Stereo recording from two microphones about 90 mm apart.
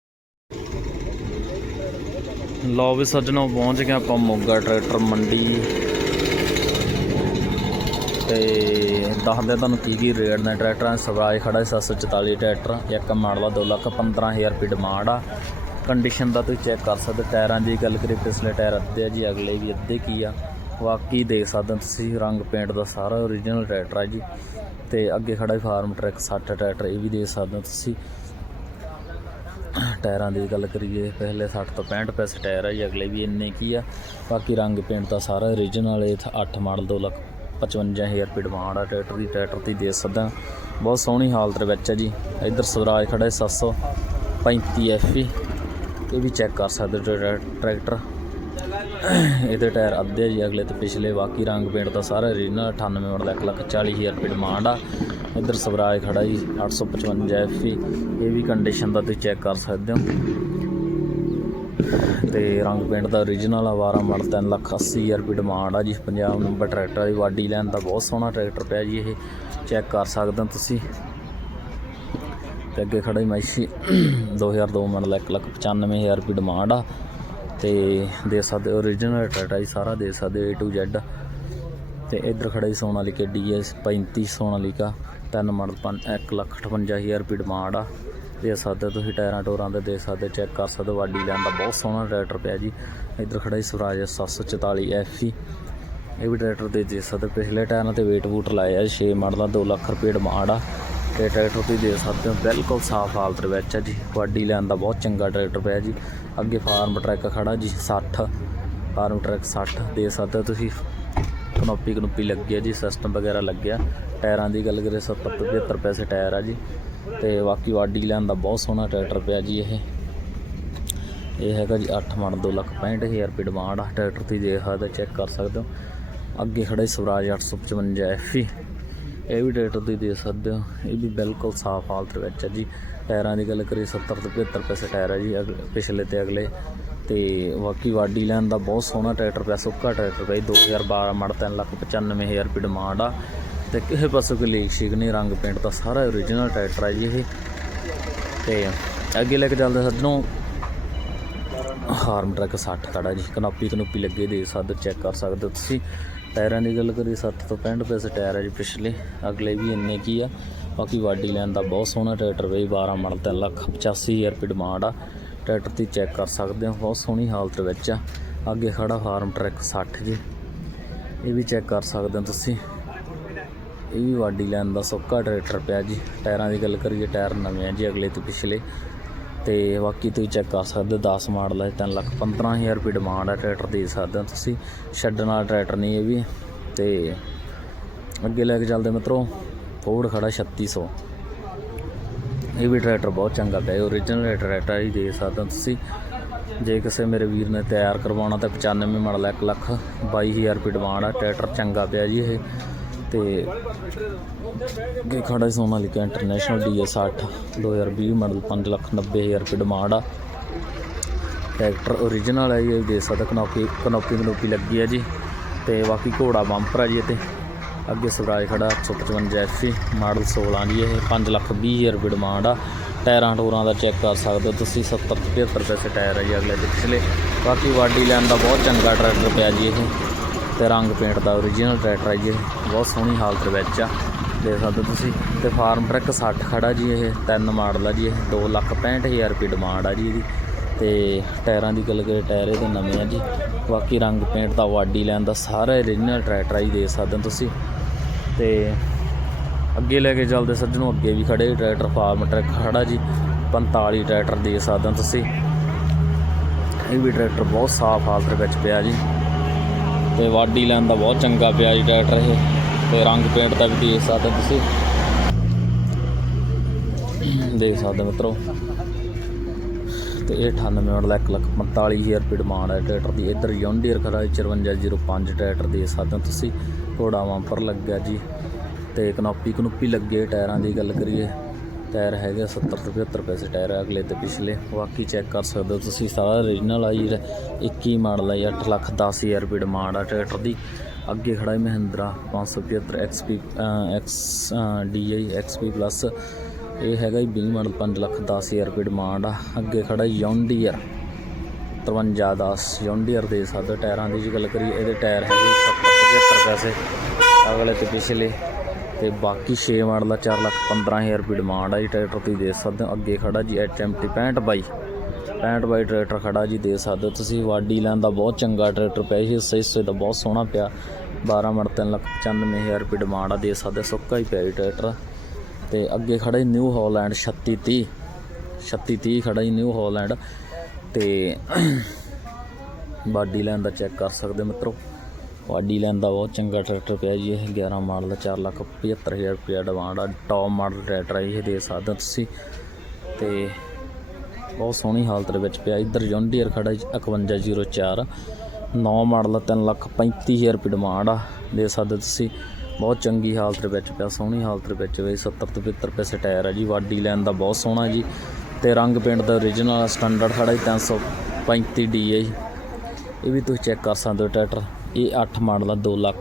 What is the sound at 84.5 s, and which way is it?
Speech, 60° left (ahead or behind).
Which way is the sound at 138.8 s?
30° left (ahead or behind).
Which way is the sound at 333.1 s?
30° left (ahead or behind).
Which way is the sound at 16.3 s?
30° left (ahead or behind).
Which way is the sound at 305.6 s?
Centre (ahead or behind).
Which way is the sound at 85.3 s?
40° left (ahead or behind).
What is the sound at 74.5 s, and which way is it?
Speech, 45° left (ahead or behind).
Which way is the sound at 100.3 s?
65° left (ahead or behind).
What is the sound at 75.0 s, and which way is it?
Speech, 55° left (ahead or behind).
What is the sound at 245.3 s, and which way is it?
Speech, 50° left (ahead or behind).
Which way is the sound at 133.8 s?
30° left (ahead or behind).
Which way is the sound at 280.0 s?
35° left (ahead or behind).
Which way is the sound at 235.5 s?
35° left (ahead or behind).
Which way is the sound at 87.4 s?
30° left (ahead or behind).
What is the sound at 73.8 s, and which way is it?
Speech, 60° left (ahead or behind).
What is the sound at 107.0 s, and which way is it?
Speech, 45° left (ahead or behind).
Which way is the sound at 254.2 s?
35° left (ahead or behind).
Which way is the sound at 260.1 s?
85° left.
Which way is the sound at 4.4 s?
35° left (ahead or behind).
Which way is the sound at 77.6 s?
50° left (ahead or behind).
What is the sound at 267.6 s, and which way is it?
Speech, 60° left (ahead or behind).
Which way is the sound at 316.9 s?
55° left (ahead or behind).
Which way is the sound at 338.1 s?
55° left (ahead or behind).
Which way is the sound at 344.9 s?
40° left (ahead or behind).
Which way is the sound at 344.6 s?
20° left (ahead or behind).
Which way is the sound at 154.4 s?
20° left (ahead or behind).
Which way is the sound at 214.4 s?
30° left (ahead or behind).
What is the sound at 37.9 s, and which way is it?
Speech, 45° left (ahead or behind).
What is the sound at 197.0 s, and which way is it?
Speech, 35° left (ahead or behind).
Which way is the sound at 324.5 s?
50° left (ahead or behind).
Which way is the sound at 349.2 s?
45° left (ahead or behind).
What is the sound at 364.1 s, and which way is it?
Speech, 65° left (ahead or behind).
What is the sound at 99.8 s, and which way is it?
Speech, 40° left (ahead or behind).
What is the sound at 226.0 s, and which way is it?
Speech, 35° left (ahead or behind).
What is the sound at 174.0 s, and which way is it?
Speech, 35° left (ahead or behind).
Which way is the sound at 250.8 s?
40° left (ahead or behind).